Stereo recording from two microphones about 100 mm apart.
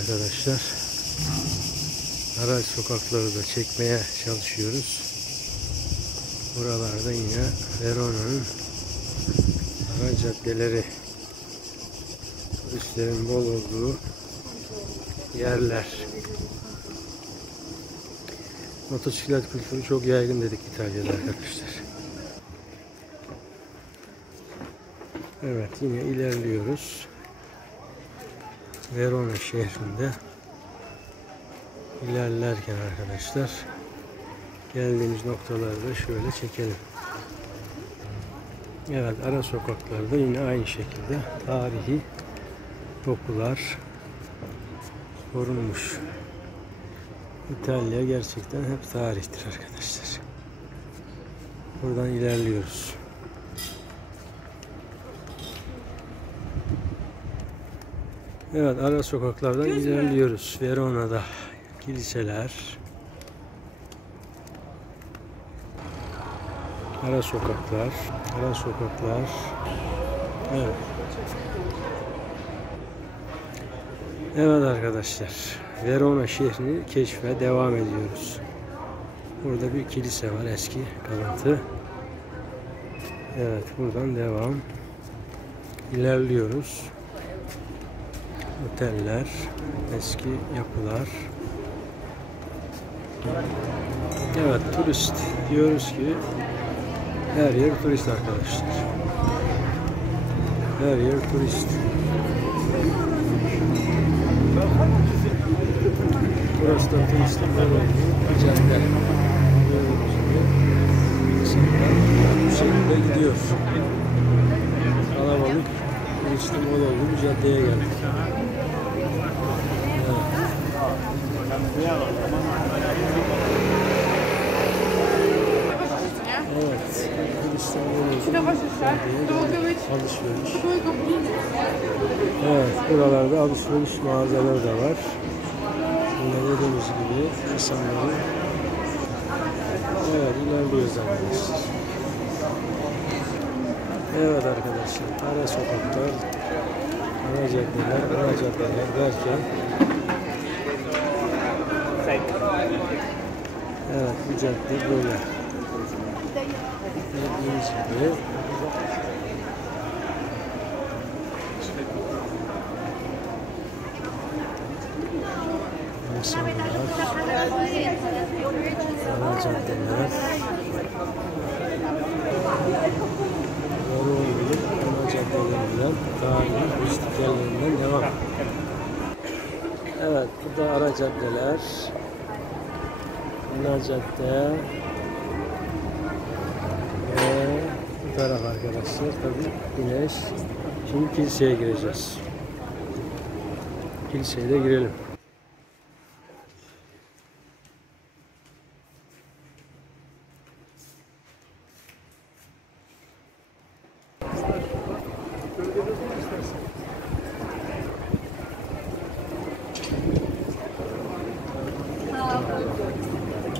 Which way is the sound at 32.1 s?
5° right (ahead or behind).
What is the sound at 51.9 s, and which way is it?
Speech, 15° right (ahead or behind).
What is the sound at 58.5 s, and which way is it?
Speech, 5° left (ahead or behind).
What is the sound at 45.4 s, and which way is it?
Speech, 15° right (ahead or behind).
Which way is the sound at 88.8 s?
10° right (ahead or behind).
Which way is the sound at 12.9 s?
25° left (ahead or behind).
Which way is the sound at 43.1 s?
15° right (ahead or behind).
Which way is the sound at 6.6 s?
5° left (ahead or behind).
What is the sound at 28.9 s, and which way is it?
Speech, 5° right (ahead or behind).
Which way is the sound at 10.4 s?
20° left (ahead or behind).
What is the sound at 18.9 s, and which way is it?
Cricket, 10° right (ahead or behind).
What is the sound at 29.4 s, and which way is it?
Speech, 10° left (ahead or behind).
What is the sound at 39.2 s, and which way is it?
Speech, 15° right (ahead or behind).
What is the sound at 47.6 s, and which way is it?
Speech, 15° right (ahead or behind).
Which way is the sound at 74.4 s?
Centre (ahead or behind).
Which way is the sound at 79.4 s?
5° right (ahead or behind).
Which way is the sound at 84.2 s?
10° right (ahead or behind).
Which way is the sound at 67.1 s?
5° right (ahead or behind).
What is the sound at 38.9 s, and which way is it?
Speech, 5° right (ahead or behind).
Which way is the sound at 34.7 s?
10° left (ahead or behind).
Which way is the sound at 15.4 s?
5° left (ahead or behind).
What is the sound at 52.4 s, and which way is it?
Speech, 5° right (ahead or behind).